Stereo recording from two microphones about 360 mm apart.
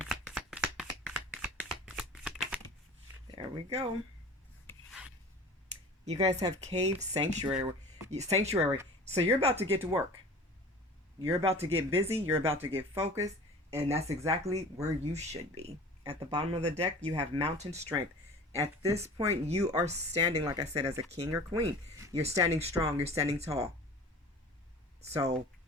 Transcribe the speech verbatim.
There we go. You guys have Cave Sanctuary. Sanctuary. So you're about to get to work. You're about to get busy. You're about to get focused. And that's exactly where you should be. At the bottom of the deck, you have Mountain Strength. At this point, you are standing, like I said, as a king or queen. You're standing strong. You're standing tall. So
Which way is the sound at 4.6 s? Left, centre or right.
Centre.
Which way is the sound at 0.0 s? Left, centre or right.
Centre.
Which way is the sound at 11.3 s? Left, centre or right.
Centre.